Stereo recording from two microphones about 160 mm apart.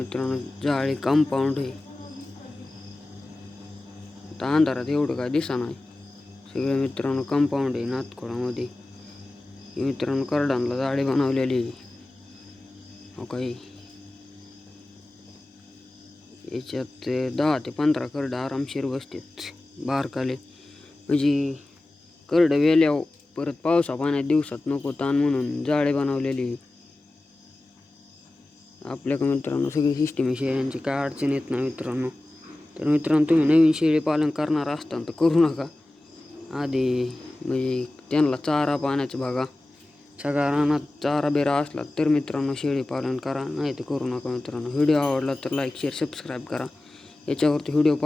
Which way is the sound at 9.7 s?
Centre (ahead or behind).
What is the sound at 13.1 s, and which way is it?
Speech, centre (ahead or behind).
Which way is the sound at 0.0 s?
5° left (ahead or behind).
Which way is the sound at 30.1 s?
5° left (ahead or behind).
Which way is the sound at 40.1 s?
5° right (ahead or behind).